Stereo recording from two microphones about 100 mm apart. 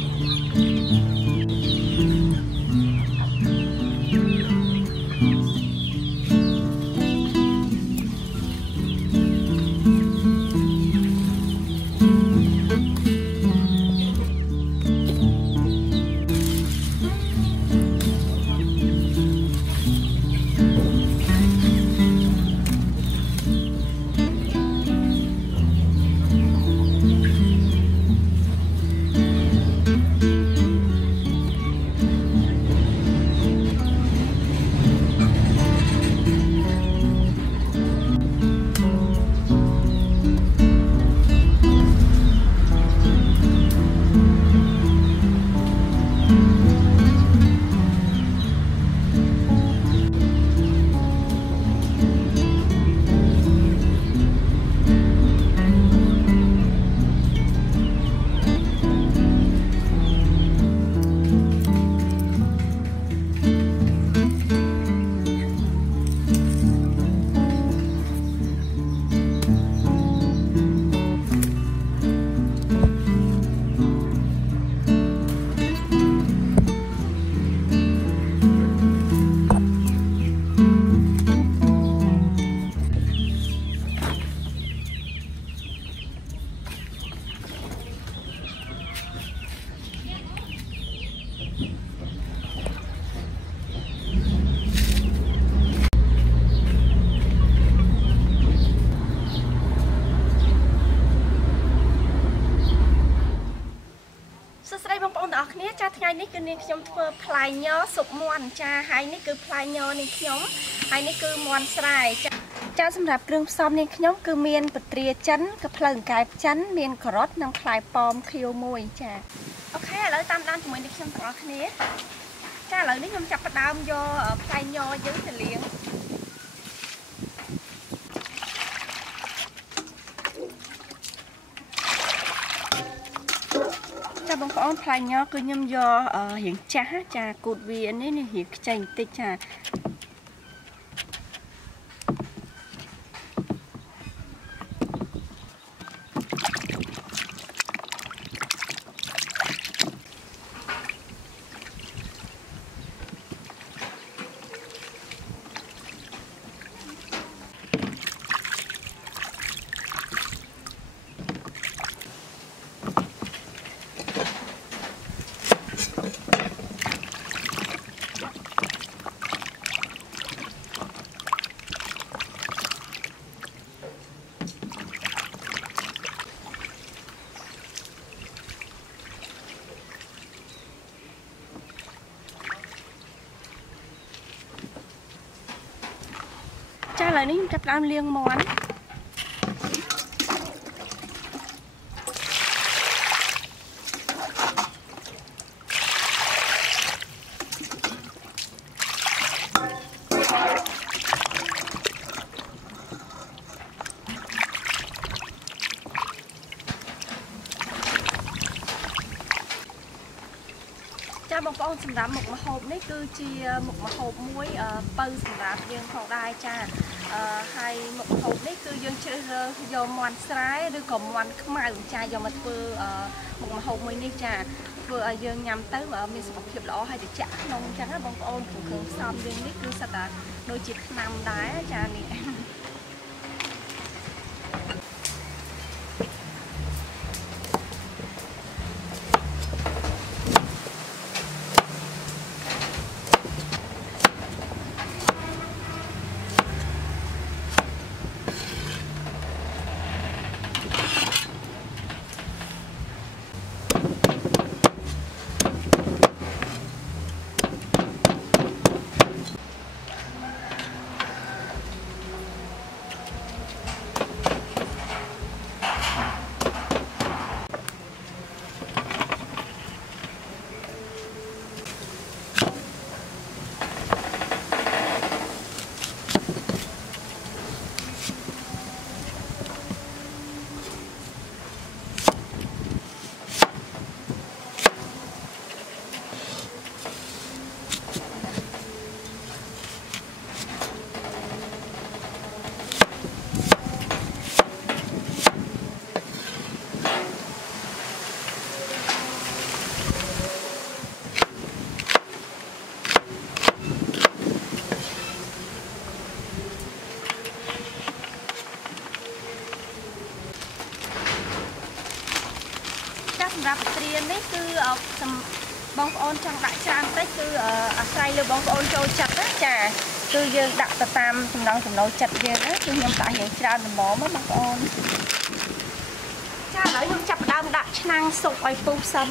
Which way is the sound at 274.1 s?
25° left (ahead or behind).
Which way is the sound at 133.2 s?
30° right (ahead or behind).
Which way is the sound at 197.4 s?
30° right (ahead or behind).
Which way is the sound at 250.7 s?
10° right (ahead or behind).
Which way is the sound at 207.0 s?
10° right (ahead or behind).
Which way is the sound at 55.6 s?
Centre (ahead or behind).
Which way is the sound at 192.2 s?
Centre (ahead or behind).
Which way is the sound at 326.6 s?
Centre (ahead or behind).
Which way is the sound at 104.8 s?
Centre (ahead or behind).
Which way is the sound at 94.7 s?
Centre (ahead or behind).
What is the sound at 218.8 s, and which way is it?
Speech, 5° right (ahead or behind).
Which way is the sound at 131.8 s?
5° right (ahead or behind).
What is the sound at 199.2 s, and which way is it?
Trickle, 5° right (ahead or behind).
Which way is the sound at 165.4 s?
25° left (ahead or behind).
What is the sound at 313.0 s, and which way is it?
Speech, centre (ahead or behind).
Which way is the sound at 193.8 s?
30° right (ahead or behind).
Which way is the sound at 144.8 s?
Centre (ahead or behind).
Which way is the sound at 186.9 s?
5° right (ahead or behind).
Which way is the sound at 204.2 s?
5° right (ahead or behind).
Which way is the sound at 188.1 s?
5° right (ahead or behind).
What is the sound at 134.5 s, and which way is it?
Speech, 5° left (ahead or behind).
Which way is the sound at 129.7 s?
25° right (ahead or behind).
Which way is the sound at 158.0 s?
25° right (ahead or behind).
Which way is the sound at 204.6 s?
Centre (ahead or behind).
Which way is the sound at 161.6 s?
25° right (ahead or behind).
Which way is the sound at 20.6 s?
Centre (ahead or behind).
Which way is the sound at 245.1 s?
5° left (ahead or behind).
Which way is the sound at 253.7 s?
Centre (ahead or behind).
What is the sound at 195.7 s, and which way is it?
Trickle, centre (ahead or behind).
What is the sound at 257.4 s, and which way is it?
Fireworks, centre (ahead or behind).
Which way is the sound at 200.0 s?
30° right (ahead or behind).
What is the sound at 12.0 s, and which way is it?
Music, centre (ahead or behind).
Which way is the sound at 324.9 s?
5° right (ahead or behind).